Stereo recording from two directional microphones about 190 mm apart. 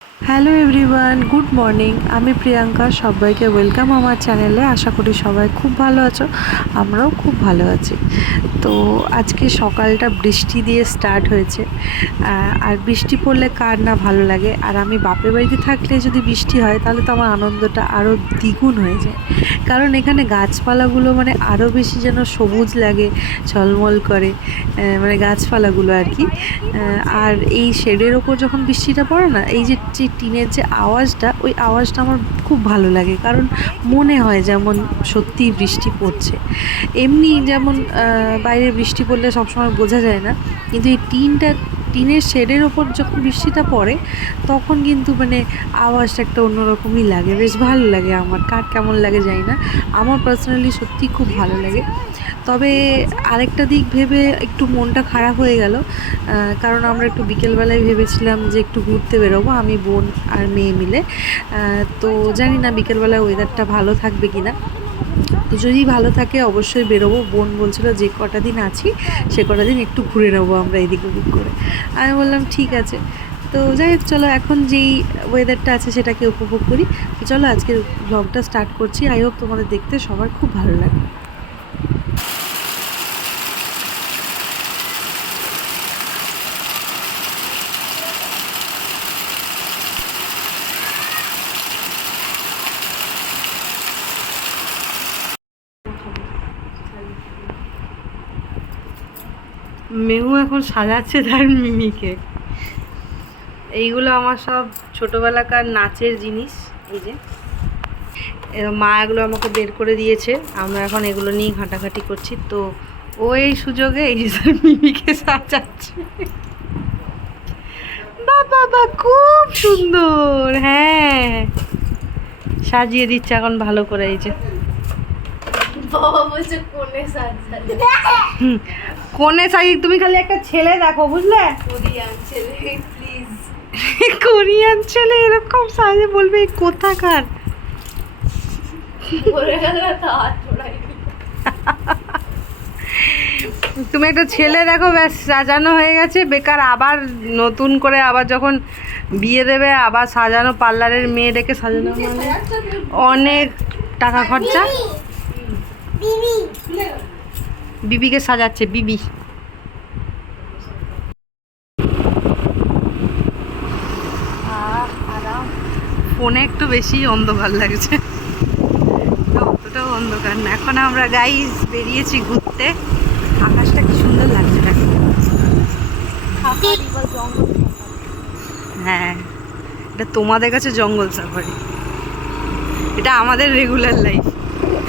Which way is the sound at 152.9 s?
5° right (ahead or behind).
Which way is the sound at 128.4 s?
Centre (ahead or behind).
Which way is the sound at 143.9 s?
15° left (ahead or behind).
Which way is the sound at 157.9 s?
15° left (ahead or behind).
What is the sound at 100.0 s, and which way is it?
Speech, 15° right (ahead or behind).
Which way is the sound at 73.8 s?
45° right (ahead or behind).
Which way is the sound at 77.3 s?
45° right (ahead or behind).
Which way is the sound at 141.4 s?
10° left (ahead or behind).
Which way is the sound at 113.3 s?
5° left (ahead or behind).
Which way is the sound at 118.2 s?
10° right (ahead or behind).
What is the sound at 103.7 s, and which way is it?
Speech, 10° right (ahead or behind).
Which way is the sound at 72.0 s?
50° right (ahead or behind).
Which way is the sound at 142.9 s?
15° left (ahead or behind).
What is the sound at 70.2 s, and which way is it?
Speech, 50° right (ahead or behind).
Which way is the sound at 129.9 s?
15° right (ahead or behind).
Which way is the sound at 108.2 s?
Centre (ahead or behind).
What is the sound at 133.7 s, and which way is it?
Speech, 5° left (ahead or behind).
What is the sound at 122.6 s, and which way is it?
A woman's voice, 10° left (ahead or behind).